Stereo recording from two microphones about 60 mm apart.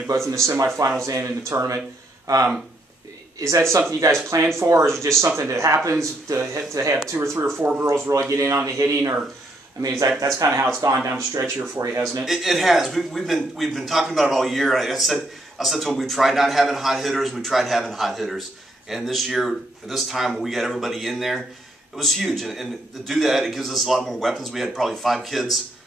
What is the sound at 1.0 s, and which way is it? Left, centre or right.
Speech, right.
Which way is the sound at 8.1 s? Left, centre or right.
Right.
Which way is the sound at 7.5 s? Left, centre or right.
Right.